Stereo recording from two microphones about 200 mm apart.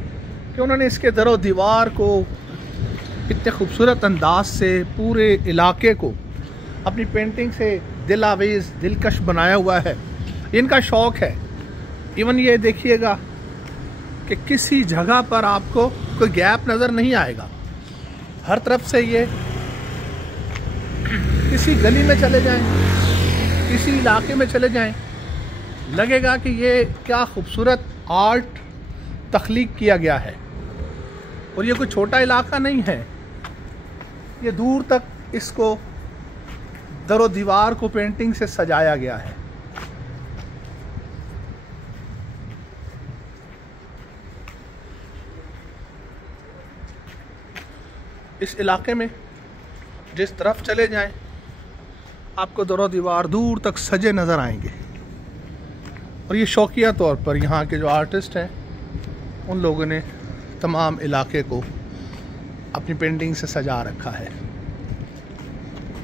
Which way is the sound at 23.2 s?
45° right (ahead or behind).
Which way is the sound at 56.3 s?
Centre (ahead or behind).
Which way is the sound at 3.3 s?
5° left (ahead or behind).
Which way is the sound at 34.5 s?
20° left (ahead or behind).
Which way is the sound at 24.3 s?
5° left (ahead or behind).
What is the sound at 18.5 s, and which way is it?
A man's voice, centre (ahead or behind).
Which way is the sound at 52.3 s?
5° left (ahead or behind).